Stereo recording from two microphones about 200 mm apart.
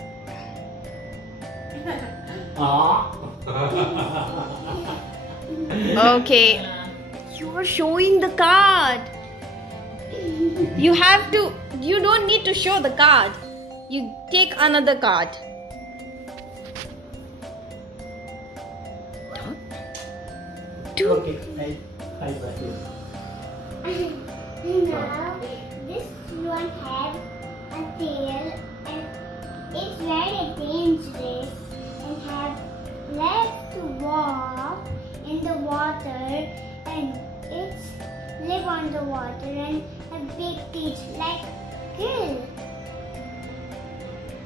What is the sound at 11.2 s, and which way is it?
A woman's voice, 20° right (ahead or behind).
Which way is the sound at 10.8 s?
Centre (ahead or behind).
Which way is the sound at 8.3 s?
Centre (ahead or behind).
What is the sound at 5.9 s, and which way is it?
A woman's voice, 5° left (ahead or behind).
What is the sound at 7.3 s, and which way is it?
A woman's voice, 10° right (ahead or behind).